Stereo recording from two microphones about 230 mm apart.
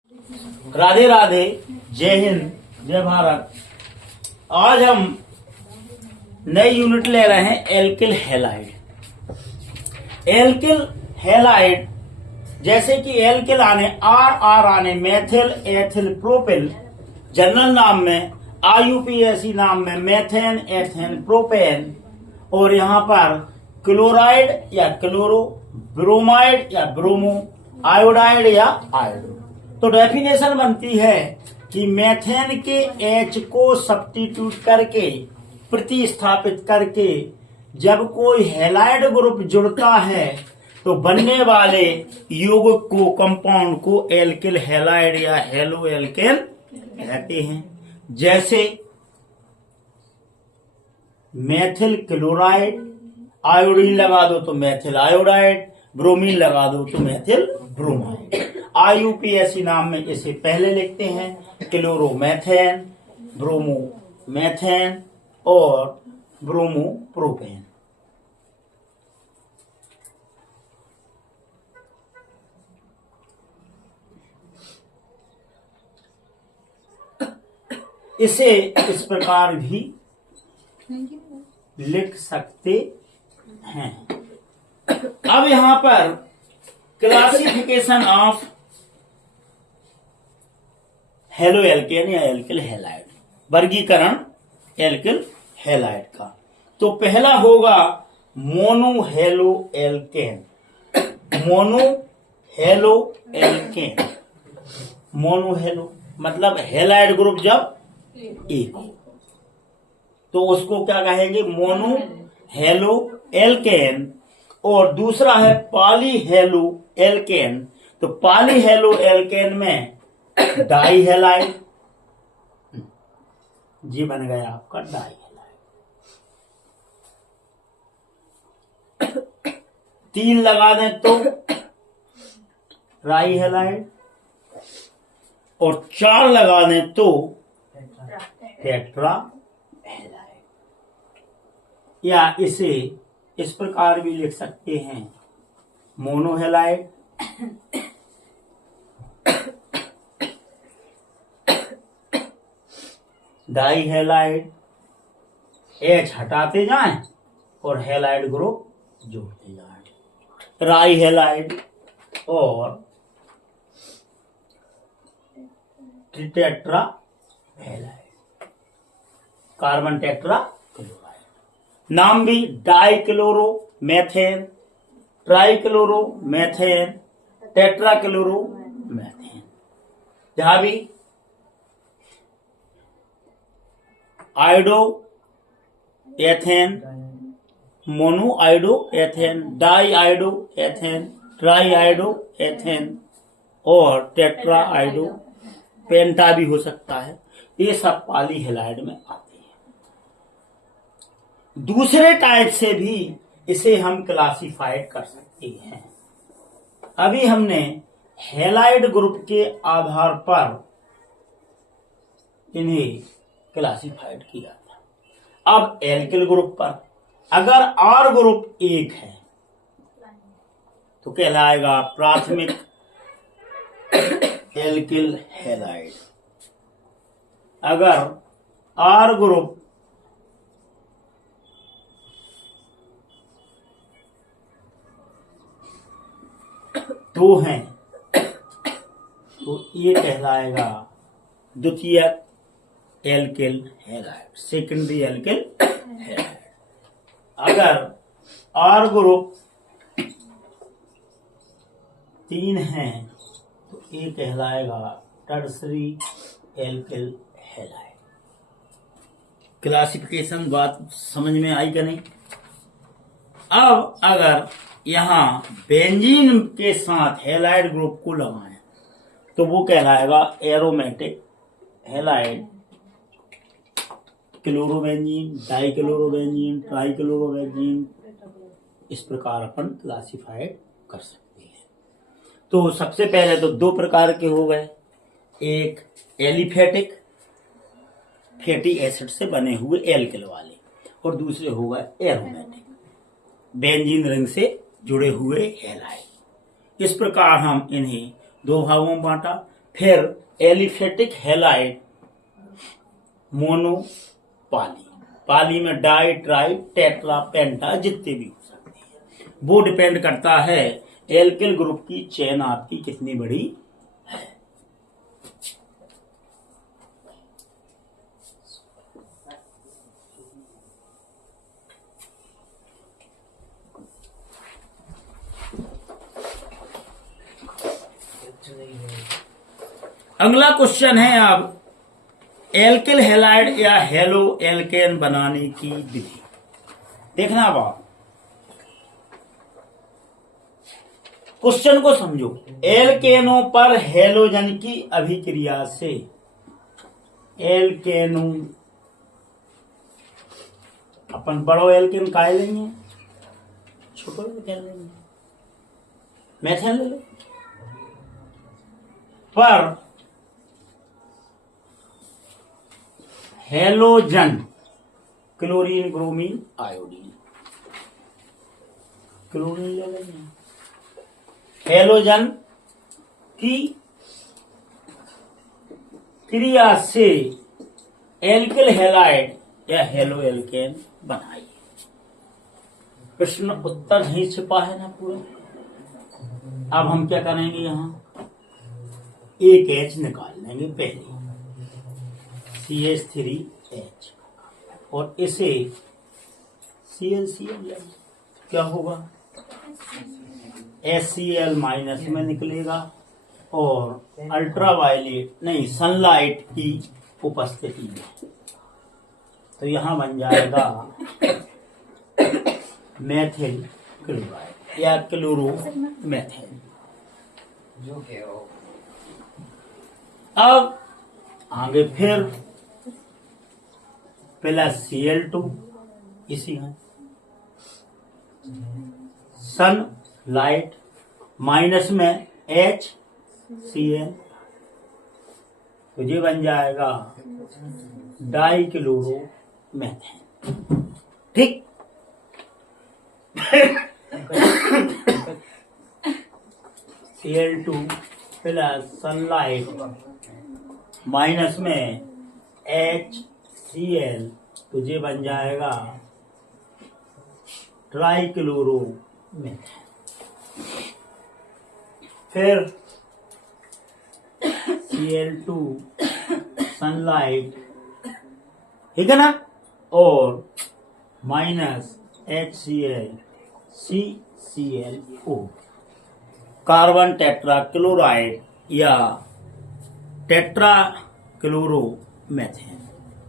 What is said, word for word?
राधे राधे, जय हिंद, जय भारत। आज हम नई यूनिट ले रहे हैं एल्किल हैलाइड। एल्किल हैलाइड जैसे कि एल्किल आने आर आर आने मेथिल एथिल प्रोपिल, जनरल नाम में आईयूपीएसी नाम में मेथेन एथेन प्रोपेन, और यहाँ पर क्लोराइड या क्लोरो, ब्रोमाइड या ब्रोमो, आयोडाइड या आयोडो। तो डेफिनेशन बनती है कि मेथेन के एच को सब्स्टिट्यूट करके प्रतिस्थापित करके जब कोई हैलाइड ग्रुप जुड़ता है तो बनने वाले यौगिक को कंपाउंड को एल्किल हैलाइड या हेलो एल्किल कहते हैं। जैसे मेथिल क्लोराइड, आयोडीन लगा दो तो मेथिल आयोडाइड, ब्रोमीन लगा दो तो मेथिल ब्रोमाइड। आईयूपीएसी नाम में इसे पहले लिखते हैं क्लोरोमेथेन, ब्रोमोमेथेन और ब्रोमोप्रोपेन। इसे इस प्रकार भी लिख सकते हैं। अब यहां पर क्लासिफिकेशन ऑफ हेलो एल्केन या एल्किल हैलाइड, वर्गीकरण एल्किल हैलाइड का। तो पहला होगा mono halo alkane. Mono halo alkane, mono hello मतलब हैलाइड ग्रुप जब एक हो तो उसको क्या कहेंगे, मोनो हेलो एल्केन। और दूसरा है पॉली हेलो एल्केन। तो पॉली हेलो एल्केन में डाई हैलाइड, जी बन गया आपका डाई हैलाइड। तीन लगा दें तो ट्राई हैलाइड, और चार लगा दें तो टेट्रा हैलाइड। या इसे इस प्रकार भी लिख सकते हैं मोनोहेलाइड, डाई हैलाइड, एच हटाते जाएं और हैलाइड ग्रुप जोड़ते जाएं, राई हैलाइड और tetra halide, carbon tetra chloride. नाम भी die chloro methane, try chloro methane, tetra chloro methane. जहां भी iodo ethane, mono iodo ethane, die iodo ethane, try iodo ethane और टेट्रा आयोडो, पेंटा भी हो सकता है, ये सब पॉली हैलाइड में आते हैं। दूसरे टाइप से भी इसे हम क्लासिफाइड कर सकते हैं। अभी हमने हैलाइड ग्रुप के आधार पर इन्हें क्लासिफाइड किया था। अब एल्किल ग्रुप पर अगर आर ग्रुप एक है तो कहलाएगा प्राथमिक एल्किल हैलाइड। अगर आर ग्रुप दो हैं तो ये कहलाएगा द्वितीयक alkyl halide, secondary alkyl halide. अगर आर ग्रुप तीन हैं तो ये कहलाएगा टर्सरी एल्किल हैलाइड। क्लासिफिकेशन बात समझ में आई कि नहीं? अब अगर यहाँ बेंजीन के साथ हैलाइड ग्रुप को लगाएं तो वो कहलाएगा एरोमेटिक हैलाइड क्लोरोबेंजीन, डाइक्लोरोबेंजीन, ट्राइक्लोरोबेंजीन, इस प्रकार अपन क्लासिफाइड कर सकते हैं। तो सबसे पहले तो दो प्रकार के हो गए, एक एलिफेटिक फैटी एसिड से बने हुए एल्किल वाले, और दूसरे हो गए एरोमेटिक बेंजीन रिंग से जुड़े हुए हैलाइड। इस प्रकार हम इन्हें दो भागों में बांटा। फिर एलिफेटिक हैलाइड मोनो पाली, पाली में डाई, ट्राई, टेट्रा, पेंटा जितने भी हो सकते हैं, वो डिपेंड करता है एल्किल ग्रुप की चेन आपकी कितनी बड़ी है। अगला क्वेश्चन है अब एल्किल हैलाइड या हेलो एल्केन बनाने की विधि। देखना बाप, क्वेश्चन को समझो। एल्केनों पर हेलोजन की अभिक्रिया से एल्केनों, अपन बड़ो एल्केन काय लेंगे, छोटो एल्केन लेंगे, मैथेन ले लो, पर halogen chlorine, bromine, iodine, chlorine ले लेंगे। हेलोजन की क्रिया से एल्किल हैलाइड या हेलो एल्केन बनाइए। प्रश्न उत्तर नहीं छिपा है ना पूरा। अब हम क्या करेंगे, यहां एक एच निकाल लेंगे पहले, सी एच थ्री एच, और इसे सी एल सी एल क्या होगा, एस सी एल माइनस में निकलेगा, और अल्ट्रावायलेट नहीं सनलाइट की उपस्थिति में तो यहां बन जाएगा मेथिल क्लोराइड या क्लोरोमेथिल। अब आगे फिर प्लस सी एल टू, इसी है सन लाइट माइनस में एच सी एल, तो ये बन जाएगा डाई क्लोरोमेथेन। ठीक, C L two plus sunlight minus में एच सी एल, तो ये बन जाएगा ट्राई क्लोरोमेथेन। फिर सी एल टू सनलाइट, ठीक है ना, और minus H C L C C L O, carbon tetra chloride या टेट्रा क्लोरोमेथेन।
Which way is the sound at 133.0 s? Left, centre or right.
Centre.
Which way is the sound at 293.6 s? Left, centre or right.
Left.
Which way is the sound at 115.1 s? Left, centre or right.
Left.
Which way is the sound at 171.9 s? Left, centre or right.
Left.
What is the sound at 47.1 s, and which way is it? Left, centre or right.
Speech, left.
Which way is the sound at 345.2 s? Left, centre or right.
Centre.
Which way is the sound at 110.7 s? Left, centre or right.
Centre.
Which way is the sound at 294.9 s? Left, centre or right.
Left.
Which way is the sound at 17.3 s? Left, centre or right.
Left.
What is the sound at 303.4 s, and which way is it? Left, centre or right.
Speech, left.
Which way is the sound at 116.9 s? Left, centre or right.
Left.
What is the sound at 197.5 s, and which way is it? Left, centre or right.
Speech, centre.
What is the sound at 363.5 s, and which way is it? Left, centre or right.
Speech, centre.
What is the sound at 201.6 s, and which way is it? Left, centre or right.
Speech, left.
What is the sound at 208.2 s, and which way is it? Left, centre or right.
A man's voice, centre.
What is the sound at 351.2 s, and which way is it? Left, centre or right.
Speech, centre.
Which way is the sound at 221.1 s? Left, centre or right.
Left.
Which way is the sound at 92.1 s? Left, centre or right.
Left.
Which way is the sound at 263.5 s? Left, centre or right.
Left.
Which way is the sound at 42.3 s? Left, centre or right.
Left.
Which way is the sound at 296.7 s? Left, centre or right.
Left.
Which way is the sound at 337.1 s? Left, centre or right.
Left.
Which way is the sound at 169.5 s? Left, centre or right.
Centre.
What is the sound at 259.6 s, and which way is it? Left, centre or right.
Speech, left.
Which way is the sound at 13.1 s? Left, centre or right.
Centre.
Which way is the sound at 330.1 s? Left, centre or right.
Left.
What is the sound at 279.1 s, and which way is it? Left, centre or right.
Speech, right.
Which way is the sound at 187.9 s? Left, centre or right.
Left.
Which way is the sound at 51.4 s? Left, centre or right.
Centre.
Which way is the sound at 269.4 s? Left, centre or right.
Left.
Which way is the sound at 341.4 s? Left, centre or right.
Left.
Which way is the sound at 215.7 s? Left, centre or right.
Left.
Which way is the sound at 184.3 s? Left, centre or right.
Left.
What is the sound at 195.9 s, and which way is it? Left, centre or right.
Speech, left.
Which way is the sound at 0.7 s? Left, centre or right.
Left.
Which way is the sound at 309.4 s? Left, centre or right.
Left.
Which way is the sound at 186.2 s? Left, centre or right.
Left.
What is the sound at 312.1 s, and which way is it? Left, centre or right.
Speech, centre.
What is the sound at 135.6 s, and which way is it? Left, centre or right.
Speech, left.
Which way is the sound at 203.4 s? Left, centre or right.
Centre.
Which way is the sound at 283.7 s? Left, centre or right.
Centre.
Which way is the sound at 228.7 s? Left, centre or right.
Centre.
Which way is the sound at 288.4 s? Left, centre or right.
Left.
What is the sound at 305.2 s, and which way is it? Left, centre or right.
Speech, left.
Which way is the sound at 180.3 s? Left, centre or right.
Centre.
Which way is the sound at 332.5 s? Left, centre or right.
Left.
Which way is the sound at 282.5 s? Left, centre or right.
Centre.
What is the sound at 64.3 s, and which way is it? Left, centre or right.
A man's voice, left.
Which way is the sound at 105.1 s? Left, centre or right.
Left.